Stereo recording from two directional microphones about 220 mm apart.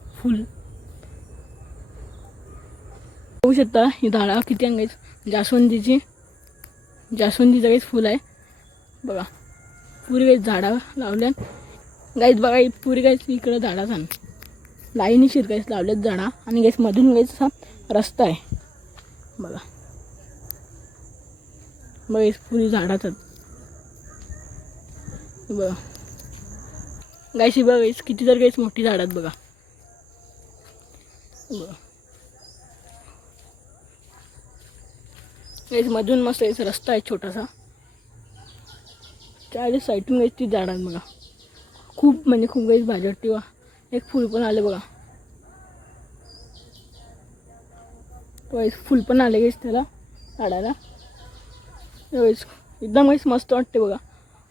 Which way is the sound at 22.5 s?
20° left (ahead or behind).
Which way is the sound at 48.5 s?
10° left (ahead or behind).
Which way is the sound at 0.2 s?
5° left (ahead or behind).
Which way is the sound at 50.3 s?
30° left (ahead or behind).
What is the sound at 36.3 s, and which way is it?
Speech, 5° left (ahead or behind).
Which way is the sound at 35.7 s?
10° left (ahead or behind).